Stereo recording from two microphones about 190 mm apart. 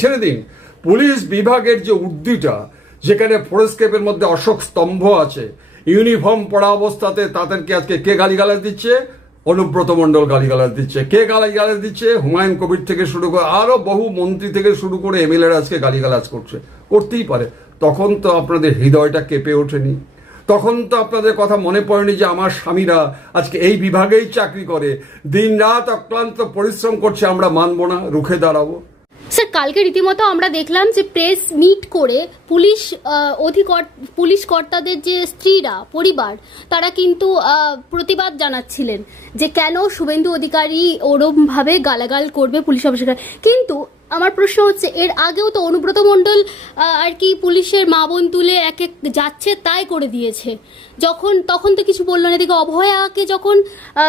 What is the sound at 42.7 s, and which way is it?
A woman's voice, 10° left (ahead or behind).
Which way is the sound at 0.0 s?
10° right (ahead or behind).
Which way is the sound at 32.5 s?
30° left (ahead or behind).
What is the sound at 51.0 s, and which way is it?
A woman's voice, 30° left (ahead or behind).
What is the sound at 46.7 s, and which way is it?
Child singing, 35° left (ahead or behind).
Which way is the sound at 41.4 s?
10° left (ahead or behind).